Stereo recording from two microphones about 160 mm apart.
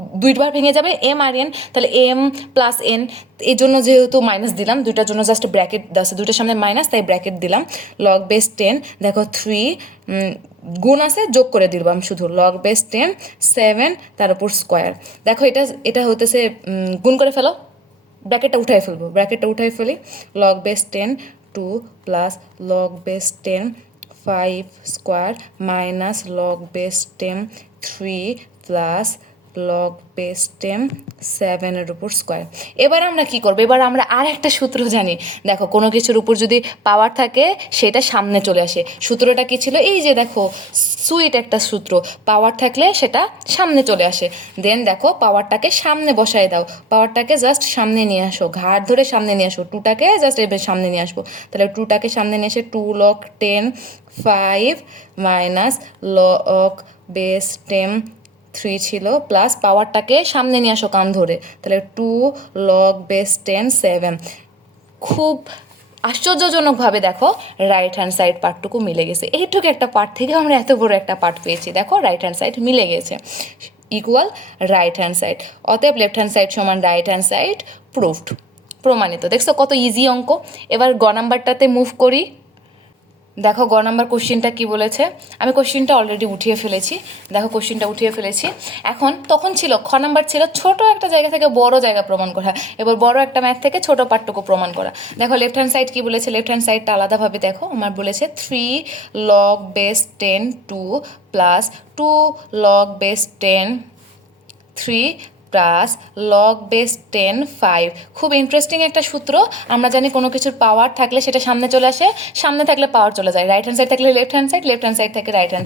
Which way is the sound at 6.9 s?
55° right (ahead or behind).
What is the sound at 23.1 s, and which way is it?
A woman's voice, 55° right (ahead or behind).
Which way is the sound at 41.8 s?
50° right (ahead or behind).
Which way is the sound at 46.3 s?
55° right (ahead or behind).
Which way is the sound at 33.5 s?
30° right (ahead or behind).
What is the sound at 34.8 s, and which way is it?
Speech, 45° right (ahead or behind).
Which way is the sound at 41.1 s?
30° right (ahead or behind).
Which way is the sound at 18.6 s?
55° right (ahead or behind).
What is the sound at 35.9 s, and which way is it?
Speech, 30° right (ahead or behind).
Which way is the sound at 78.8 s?
35° right (ahead or behind).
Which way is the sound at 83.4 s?
45° right (ahead or behind).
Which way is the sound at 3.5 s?
55° right (ahead or behind).